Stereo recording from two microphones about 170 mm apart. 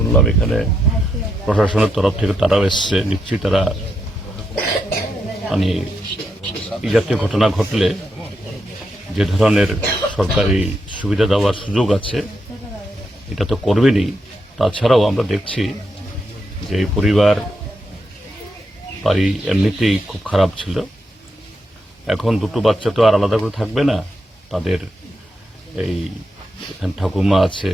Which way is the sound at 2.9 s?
5° right (ahead or behind).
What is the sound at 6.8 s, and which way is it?
Speech, centre (ahead or behind).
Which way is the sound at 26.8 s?
Centre (ahead or behind).